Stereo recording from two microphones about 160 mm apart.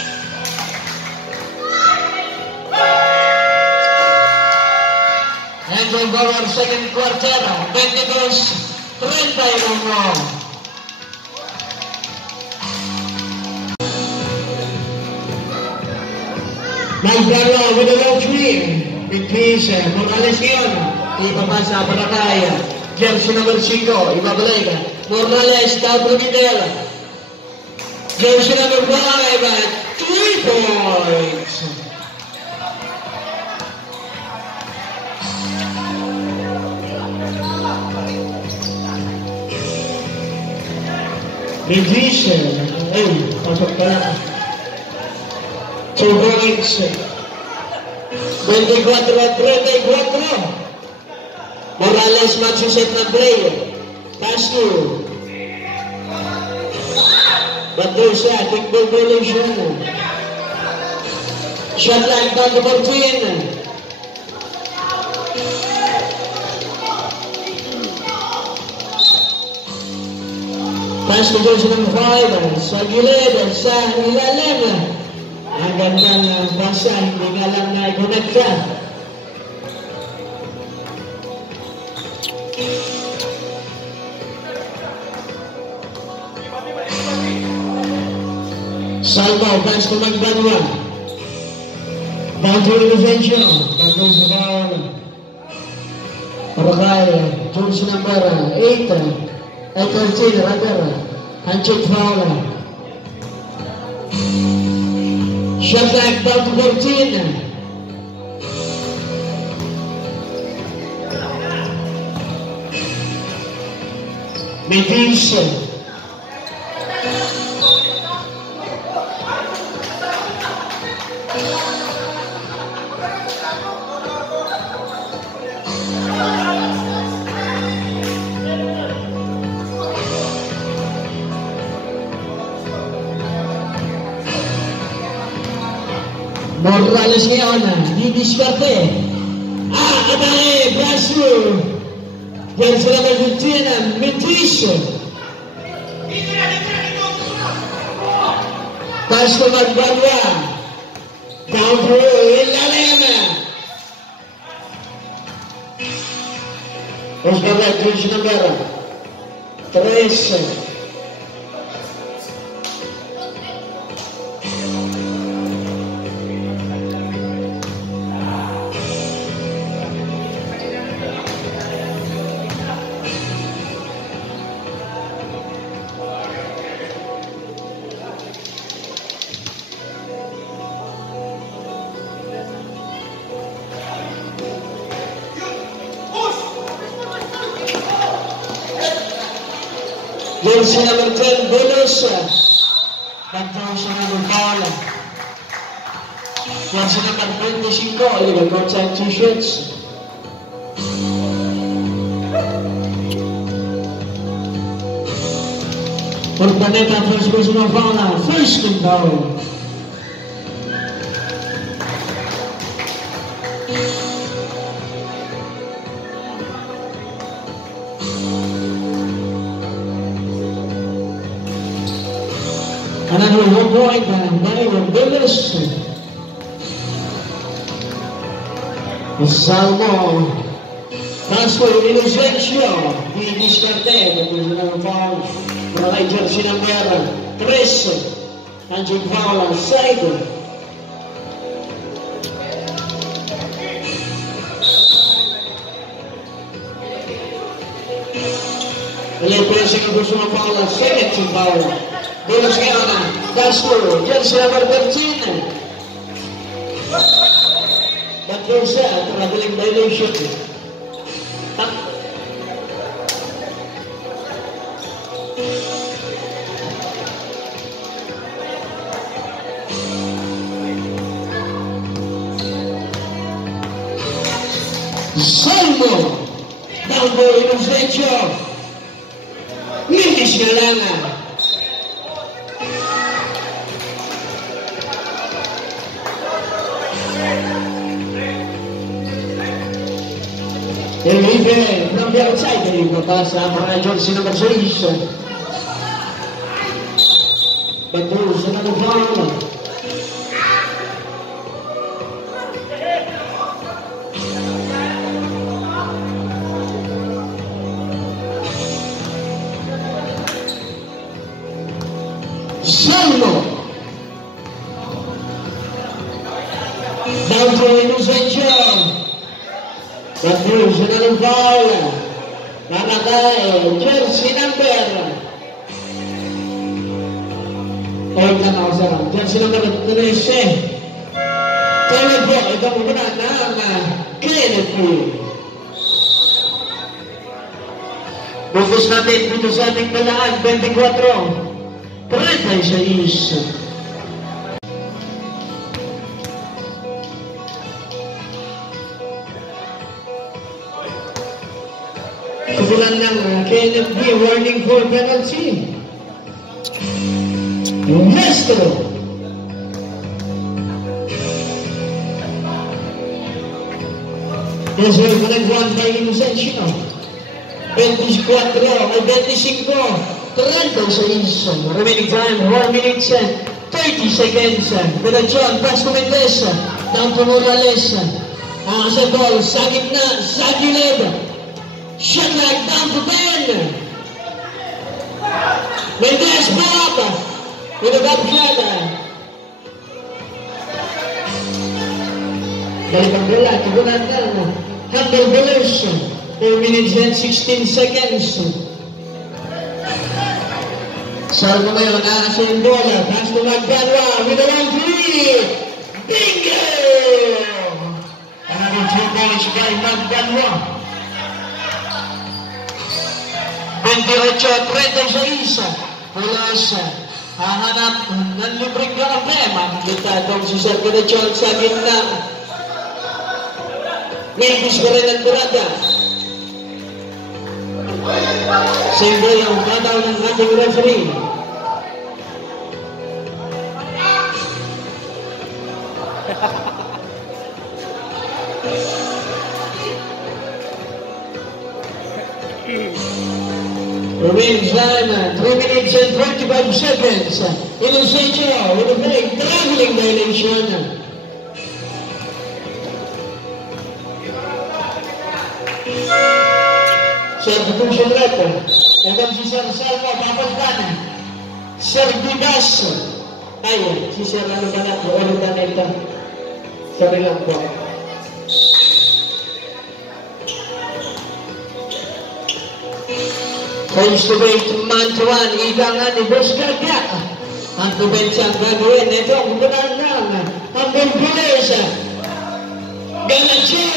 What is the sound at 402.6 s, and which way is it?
Speech, 45° left (ahead or behind).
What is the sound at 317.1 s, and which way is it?
Music, 40° left (ahead or behind).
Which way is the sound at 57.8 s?
45° right (ahead or behind).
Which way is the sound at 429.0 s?
40° right (ahead or behind).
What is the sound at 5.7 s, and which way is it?
A man's voice, 25° right (ahead or behind).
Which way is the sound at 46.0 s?
40° left (ahead or behind).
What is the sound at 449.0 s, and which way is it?
Music, 45° left (ahead or behind).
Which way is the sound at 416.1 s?
25° right (ahead or behind).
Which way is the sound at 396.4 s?
50° right (ahead or behind).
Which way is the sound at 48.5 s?
25° right (ahead or behind).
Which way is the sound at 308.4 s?
45° right (ahead or behind).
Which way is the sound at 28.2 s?
40° right (ahead or behind).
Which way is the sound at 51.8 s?
45° right (ahead or behind).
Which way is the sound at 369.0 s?
45° left (ahead or behind).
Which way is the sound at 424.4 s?
40° right (ahead or behind).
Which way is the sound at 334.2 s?
45° left (ahead or behind).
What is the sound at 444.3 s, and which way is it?
A man's voice, 40° right (ahead or behind).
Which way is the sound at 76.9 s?
50° right (ahead or behind).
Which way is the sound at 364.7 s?
55° left (ahead or behind).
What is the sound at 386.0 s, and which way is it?
A man's voice, 35° right (ahead or behind).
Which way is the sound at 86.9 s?
Centre (ahead or behind).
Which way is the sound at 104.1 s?
35° left (ahead or behind).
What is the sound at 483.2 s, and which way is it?
Music, 50° right (ahead or behind).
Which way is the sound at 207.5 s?
35° right (ahead or behind).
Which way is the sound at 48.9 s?
45° right (ahead or behind).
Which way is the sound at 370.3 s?
30° left (ahead or behind).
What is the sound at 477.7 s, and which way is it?
Speech, 35° right (ahead or behind).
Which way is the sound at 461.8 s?
45° left (ahead or behind).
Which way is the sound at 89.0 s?
35° left (ahead or behind).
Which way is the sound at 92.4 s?
50° left (ahead or behind).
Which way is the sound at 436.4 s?
50° left (ahead or behind).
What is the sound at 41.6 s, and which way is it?
Speech, 50° left (ahead or behind).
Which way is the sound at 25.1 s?
35° right (ahead or behind).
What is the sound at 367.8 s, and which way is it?
Music, 45° left (ahead or behind).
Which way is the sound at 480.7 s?
50° right (ahead or behind).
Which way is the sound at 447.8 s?
35° left (ahead or behind).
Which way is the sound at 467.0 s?
45° left (ahead or behind).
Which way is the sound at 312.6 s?
35° right (ahead or behind).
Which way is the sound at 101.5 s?
35° left (ahead or behind).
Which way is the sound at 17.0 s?
55° left (ahead or behind).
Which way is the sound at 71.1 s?
35° right (ahead or behind).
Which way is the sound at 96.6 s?
40° left (ahead or behind).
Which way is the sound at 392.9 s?
55° right (ahead or behind).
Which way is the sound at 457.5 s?
45° left (ahead or behind).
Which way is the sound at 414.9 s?
10° right (ahead or behind).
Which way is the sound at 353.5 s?
50° left (ahead or behind).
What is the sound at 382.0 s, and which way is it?
A man's voice, 40° right (ahead or behind).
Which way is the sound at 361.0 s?
50° left (ahead or behind).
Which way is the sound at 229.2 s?
15° left (ahead or behind).